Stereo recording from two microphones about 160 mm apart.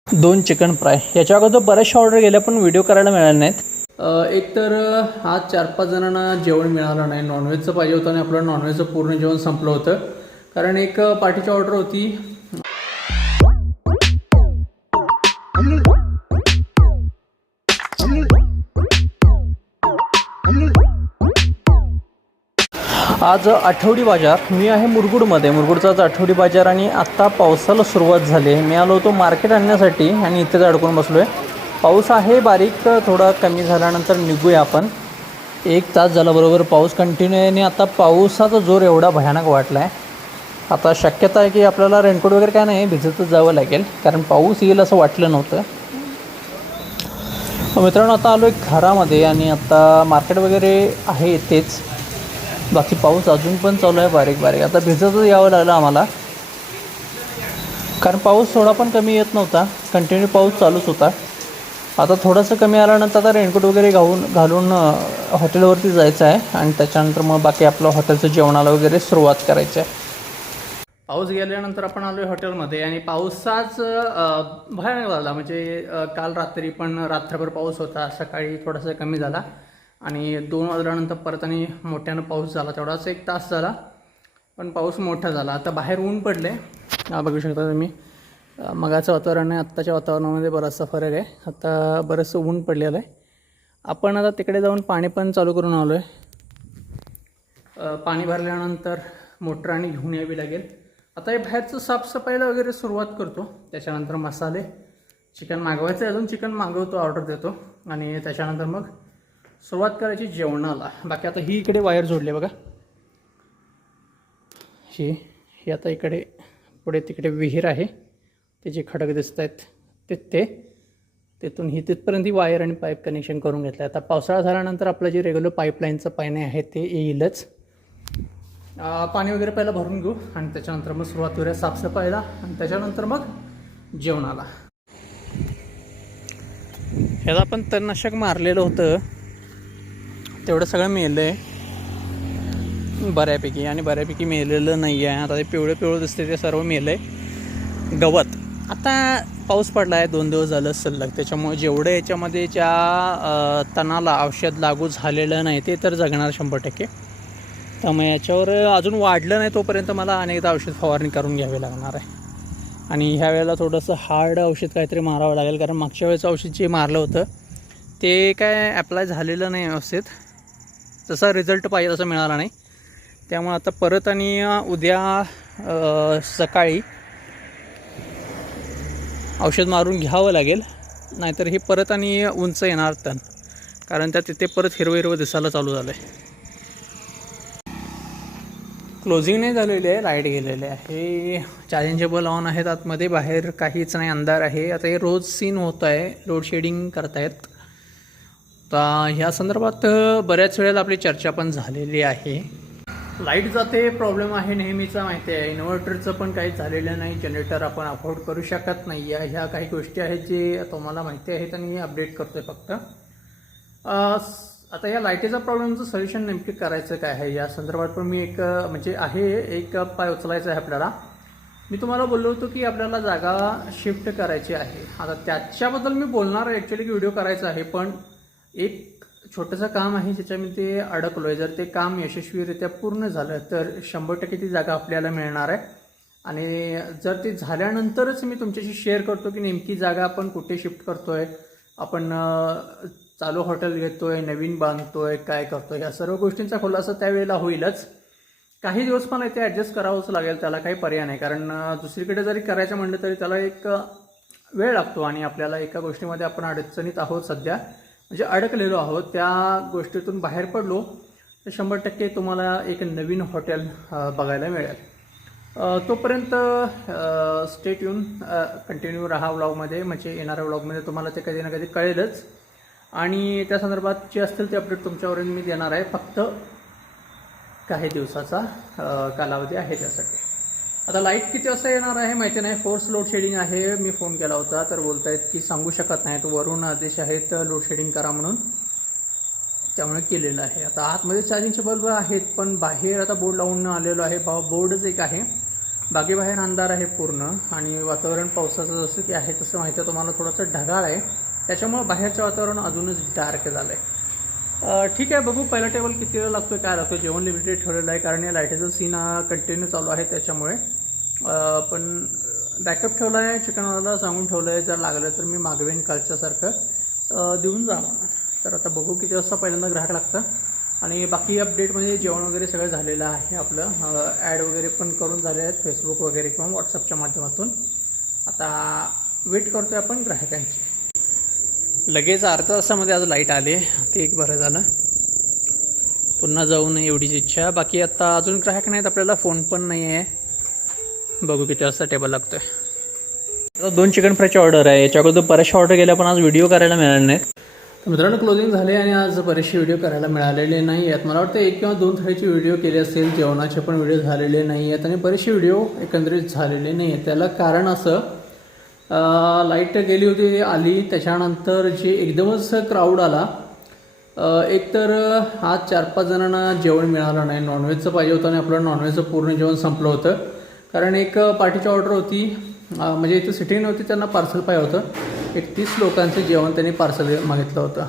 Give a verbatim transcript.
दोन chicken fry. याच्या अगोदर बऱ्याचशा ऑर्डर गेल्या पण व्हिडिओ करायला मिळाले नाहीत. एक तर आज चार पाच जणांना जेवण मिळालं नाही. नॉनव्हेजचं पाहिजे होतं आणि आपलं नॉनव्हेजचं पूर्ण जेवण संपलं होतं कारण एक पार्टीची ऑर्डर होती. आज आठवडी बाजार. मी आहे मुरगुडमध्ये. मुरगुडचा आज आठवडी बाजार आणि आत्ता पावसाला सुरुवात झाली आहे. मी आलो होतो मार्केट आणण्यासाठी आणि इथेच अडकून बसलो आहे. पाऊस आहे बारीक, थोडा कमी झाल्यानंतर निघूया आपण. एक तास झाला बरोबर पाऊस कंटिन्यू आहे आणि आता पावसाचा जोर एवढा भयानक वाटला आहे. आता शक्यता आहे की आपल्याला रेनकोट वगैरे काय नाही, भिजतच जावं लागेल कारण पाऊस येईल असं वाटलं नव्हतं. मित्रांनो आता आलो एक घरामध्ये आणि आता मार्केट वगैरे आहे तेच. बाकी पाऊस अजून पण चालू आहे बारीक बारीक. आता भिजतच यावं लागलं आम्हाला कारण पाऊस थोडा पण कमी येत नव्हता, कंटिन्यू पाऊस चालूच होता. आता थोडंसं कमी आल्यानंतर आता रेनकोट वगैरे घालून घालून हॉटेलवरती जायचं आहे आणि त्याच्यानंतर मग बाकी आपलं हॉटेलचं जेवणाला वगैरे सुरुवात करायची आहे. पाऊस गेल्यानंतर आपण आलो आहे हॉटेलमध्ये आणि पावसाच भयानक झाला. म्हणजे काल रात्री पण रात्रभर पाऊस होता, सकाळी थोडासा कमी झाला आणि दोन वाजल्यानंतर परत आणि मोठ्यानं पाऊस झाला. तेवढाच एक तास झाला पण पाऊस मोठा झाला. आता बाहेर ऊन पडले, बघू शकता तुम्ही. मगाचं वातावरण आहे आत्ताच्या वातावरणामध्ये बराचसा फरक आहे. आता बरंचसं ऊन पडलेलं आहे. आपण आता तिकडे जाऊन पाणी पण चालू करून आलो आहे. पाणी भरल्यानंतर मोटर आणि घेऊन यावी लागेल. आता हे बाहेरचं साफसफाईला वगैरे सुरुवात करतो. त्याच्यानंतर मसाले, चिकन मागवायचं आहे, अजून चिकन मागवतो, ऑर्डर देतो आणि त्याच्यानंतर मग सुरुवात करायची जेवणाला. बाकी आता ही इकडे वायर जोडली बघा. ही ही आता इकडे पुढे तिकडे विहीर आहे, ते जे खडक दिसत आहेत ते ते तिथून ही तिथपर्यंत ही वायर आणि पाईप कनेक्शन करून घेतलं आहे. आता पावसाळा झाल्यानंतर आपलं जे रेग्युलर पाईपलाईनचं पाणी आहे ते येईलच. पाणी वगैरे पहिला भरून घेऊ आणि त्याच्यानंतर मग सुरुवात करूया साफसफाईला आणि त्याच्यानंतर मग जेवणाला. ह्याला आपण तणनाशक मारलेलं होतं, तेवढं सगळं मेलं आहे बऱ्यापैकी आणि बऱ्यापैकी मेलेलं नाही आहे. आता ते पिवळं पिवळं दिसते ते सर्व मेलं आहे. गवत आता पाऊस पडला आहे दोन दिवस झालं सलग, त्याच्यामुळे जेवढं याच्यामध्ये ज्या तणाला औषध लागू झालेलं नाही ते तर जगणार शंभर टक्के. त्यामुळे याच्यावर अजून वाढलं नाही तोपर्यंत मला अनेकदा औषध फवारणी करून घ्यावी लागणार आहे. आणि ह्या वेळेला थोडंसं हार्ड औषध काहीतरी मारावं लागेल कारण मागच्या वेळेचं औषध जे मारलं होतं ते काय ॲप्लाय झालेलं नाही व्यवस्थित, जसा रिझल्ट पाहिजे तसा मिळाला नाही. त्यामुळे आता परत आणि उद्या सकाळी औषध मारून घ्यावं लागेल, नाहीतर हे परत आणि उंच येणार तण कारण त्या तिथे परत हिरवं हिरवं दिसायला चालू झालं आहे. क्लोजिंग नाही झालेली आहे, लाईट गेलेले आहे, चार्जिंगेबल ऑन आहेत आतमध्ये, बाहेर काहीच नाही, अंधार आहे. आता हे रोज सीन होत आहे, लोड शेडिंग करतायत. आता ह्या संदर्भात बऱ्याच वेळेला आपली चर्चा पण झालेली आहे. लाईट जाते, प्रॉब्लेम आहे नेहमीचा, माहिती आहे. इन्व्हर्टरचं पण काही झालेलं नाही, जनरेटर आपण अफोर्ड करू शकत नाही आहे. ह्या काही गोष्टी आहेत जे तुम्हाला माहिती आहेत आणि मी अपडेट करतो आहे फक्त. आता या लाईटीचा प्रॉब्लेमचं सोल्युशन नेमके करायचं काय आहे या संदर्भात पण मी एक म्हणजे आहे एक पाय उचलायचा आहे आपल्याला. मी तुम्हाला बोललो होतो की आपल्याला जागा शिफ्ट करायची आहे. आता त्याच्याबद्दल मी बोलणार ॲक्च्युली की व्हिडिओ करायचा आहे, पण एक छोटंसं काम आहे ज्याच्यामध्ये अडकलो आहे. जर ते काम यशस्वीरित्या पूर्ण झालं तर शंभर टक्के ती जागा आपल्याला मिळणार आहे. आणि जर ते झाल्यानंतरच मी तुमच्याशी शेअर करतो की नेमकी जागा आपण कुठे शिफ्ट करतो आहे, आपण चालू हॉटेल घेतो आहे, नवीन बांधतो आहे, काय करतो आहे, या सर्व गोष्टींचा खुलासा त्यावेळेला होईलच. काही दिवस पण ते ॲडजस्ट करावंच लागेल, त्याला काही पर्याय नाही. कारण दुसरीकडे जरी करायचं म्हणलं तरी त्याला एक वेळ लागतो आणि आपल्याला एका गोष्टीमध्ये आपण अडचणीत आहोत सध्या, म्हणजे अडकलेलो आहोत. त्या गोष्टीतून बाहेर पडलो तर शंभर टक्के तुम्हाला एक नवीन हॉटेल बघायला मिळेल. तोपर्यंत स्टे ट्यून, कंटिन्यू राहा व्लॉगमध्ये, म्हणजे येणाऱ्या व्लॉगमध्ये तुम्हाला ते कधी ना कधी कळेलच. आणि त्या संदर्भात जे असतील ते अपडेट तुमच्यावरून मी देणार आहे. फक्त काही दिवसाचा कालावधी आहे त्यासाठी. आता लाईट किती वाजता येणार आहे माहिती नाही, फोर्स लोड शेडिंग आहे. मी फोन केला होता तर बोलत आहेत की सांगू शकत नाही, तो वरून आदेश आहेत लोड शेडिंग करा म्हणून, त्यामुळे केलेलं आहे. आता आतमध्ये चार्जिंगचे बल्ब आहेत पण बाहेर आता बोर्ड लावून आलेलो आहे, बोर्डच एक आहे, बाकी बाहेर अंधार आहे पूर्ण. आणि वातावरण पावसाचं जसं की आहे तसं माहिती आहे तुम्हाला, थोडंसं ढगाळ आहे, त्याच्यामुळे बाहेरचं वातावरण अजूनच डार्क झालं आहे. ठीक आहे, बघू पहिला टेबल किती वेळ लागतो काय लागतो. जेवण लिमिटेड ठेवलेलं आहे कारण या लाईटीचं सीन कंटिन्यू चालू आहे त्याच्यामुळे. पण बॅकअप ठेवला आहे, चिकनवाला सांगून ठेवलं आहे, जर लागलं तर मी मागवेन कालच्यासारखं देऊन जा म्हणून. तर आता बघू किती वाजता पहिल्यांदा ग्राहक लागतं. आणि बाकी अपडेटमध्ये जेवण वगैरे सगळं झालेलं आहे आपलं, ॲड वगैरे पण करून झाले आहेत फेसबुक वगैरे किंवा व्हॉट्सअपच्या माध्यमातून. आता वेट करतो आहे आपण ग्राहकांची. लगेच अर्धा तासामध्ये आज लाईट आले, ते एक बरं झालं. पुन्हा जाऊ नये एवढीच इच्छा. बाकी आता अजून ग्राहक नाहीत, आपल्याला फोन पण नाही आहे. बघू किती वाजता टेबल लागतो आहे. दोन चिकन फ्रायची ऑर्डर आहे, याच्या अगोदर बऱ्याचशा ऑर्डर केल्या पण आज व्हिडिओ करायला मिळाले नाहीत. तर मित्रांनो क्लोजिंग झाले आणि आज बरेचसे व्हिडिओ करायला मिळालेले नाही आहेत. मला वाटतं एक किंवा दोन थाळीचे व्हिडिओ केले असतील, जेवणाचे पण व्हिडिओ झालेले नाही आहेत आणि बरेचसे व्हिडिओ एकंदरीत झालेले नाही आहेत. त्याला कारण असं, लाईट गेली होती आली त्याच्यानंतर जे एकदमच क्राऊड आला. एक तर आज चार पाच जणांना जेवण मिळालं नाही, नॉनव्हेजचं पाहिजे होतं आणि आपलं नॉनव्हेजचं पूर्ण जेवण संपलं होतं. कारण एक पार्टीची ऑर्डर होती, म्हणजे इथं सिटिंग नव्हती, त्यांना पार्सल पाहिजे होतं. एक तीस लोकांचं जेवण त्यांनी पार्सल मागितलं होतं.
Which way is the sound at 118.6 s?
10° right (ahead or behind).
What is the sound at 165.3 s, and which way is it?
Speech, 45° left (ahead or behind).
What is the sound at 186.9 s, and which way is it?
Music, 65° left (ahead or behind).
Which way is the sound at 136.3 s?
20° left (ahead or behind).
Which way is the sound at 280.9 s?
20° left (ahead or behind).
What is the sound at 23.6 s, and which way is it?
Speech, centre (ahead or behind).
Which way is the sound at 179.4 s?
30° left (ahead or behind).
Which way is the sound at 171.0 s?
15° left (ahead or behind).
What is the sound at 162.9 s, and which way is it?
Speech, 30° left (ahead or behind).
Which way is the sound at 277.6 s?
15° left (ahead or behind).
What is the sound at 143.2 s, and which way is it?
Speech, 10° left (ahead or behind).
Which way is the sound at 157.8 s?
45° left (ahead or behind).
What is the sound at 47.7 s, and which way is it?
Speech, centre (ahead or behind).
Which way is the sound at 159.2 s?
15° left (ahead or behind).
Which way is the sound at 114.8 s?
30° right (ahead or behind).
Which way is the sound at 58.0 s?
Centre (ahead or behind).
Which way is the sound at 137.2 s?
10° left (ahead or behind).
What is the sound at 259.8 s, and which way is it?
Speech, 25° left (ahead or behind).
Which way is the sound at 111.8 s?
Centre (ahead or behind).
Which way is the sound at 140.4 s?
5° left (ahead or behind).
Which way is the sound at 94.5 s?
15° right (ahead or behind).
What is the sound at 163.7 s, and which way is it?
Speech, 45° left (ahead or behind).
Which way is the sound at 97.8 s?
25° left (ahead or behind).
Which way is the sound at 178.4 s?
45° left (ahead or behind).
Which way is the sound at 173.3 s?
15° left (ahead or behind).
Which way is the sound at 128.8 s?
25° left (ahead or behind).